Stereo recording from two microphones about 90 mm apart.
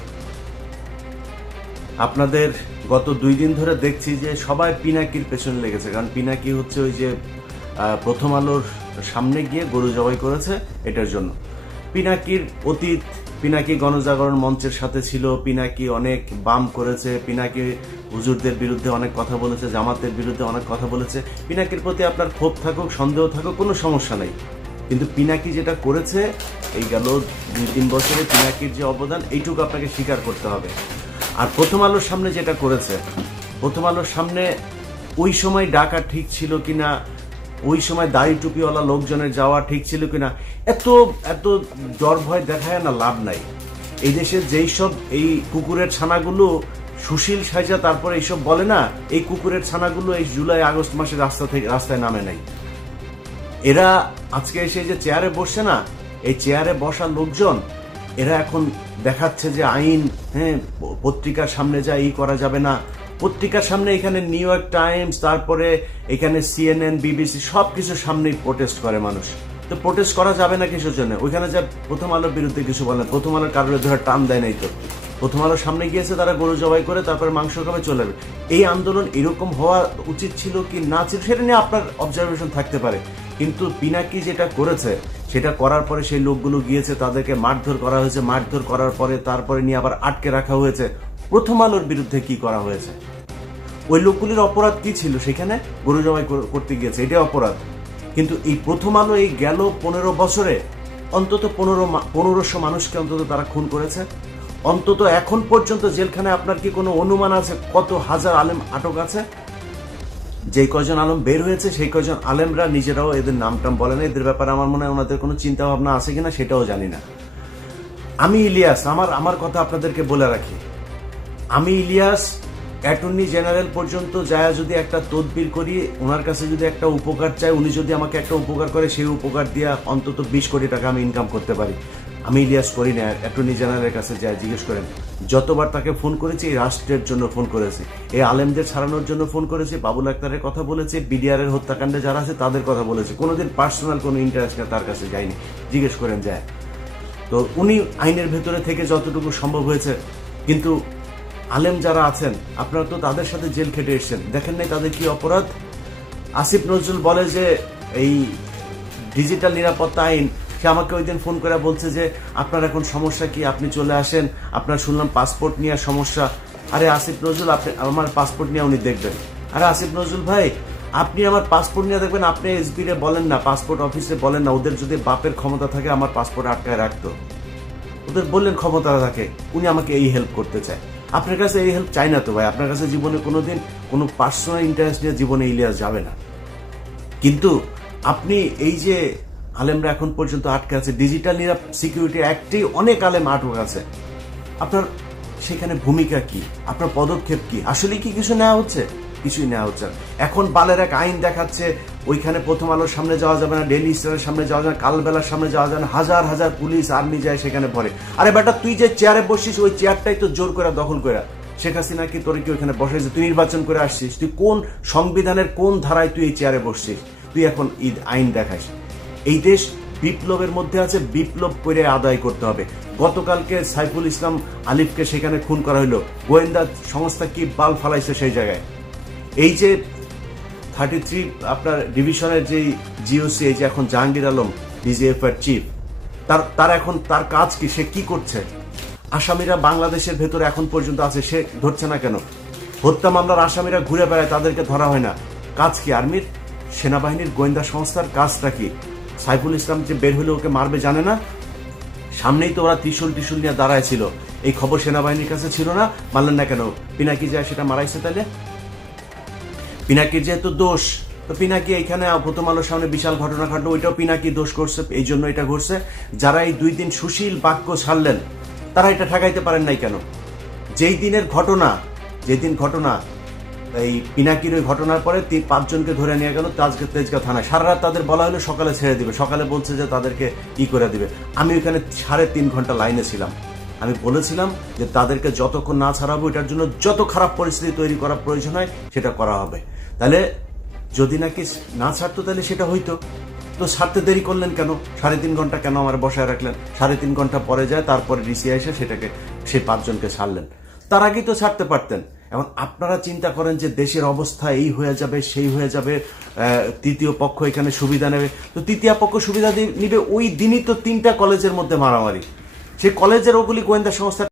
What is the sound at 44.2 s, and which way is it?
A man's voice, 25° left (ahead or behind).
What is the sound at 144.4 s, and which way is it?
Speech, 25° left (ahead or behind).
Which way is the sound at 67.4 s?
25° left (ahead or behind).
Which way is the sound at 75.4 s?
25° left (ahead or behind).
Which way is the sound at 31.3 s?
25° left (ahead or behind).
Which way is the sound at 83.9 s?
30° left (ahead or behind).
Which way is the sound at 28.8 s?
25° left (ahead or behind).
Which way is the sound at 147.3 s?
25° left (ahead or behind).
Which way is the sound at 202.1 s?
30° left (ahead or behind).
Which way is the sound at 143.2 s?
Centre (ahead or behind).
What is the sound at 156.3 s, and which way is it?
Speech, 25° left (ahead or behind).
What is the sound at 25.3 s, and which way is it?
A man's voice, 25° left (ahead or behind).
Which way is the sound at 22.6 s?
20° left (ahead or behind).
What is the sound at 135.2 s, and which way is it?
Speech, 25° left (ahead or behind).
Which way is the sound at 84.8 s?
30° left (ahead or behind).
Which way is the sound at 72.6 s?
25° left (ahead or behind).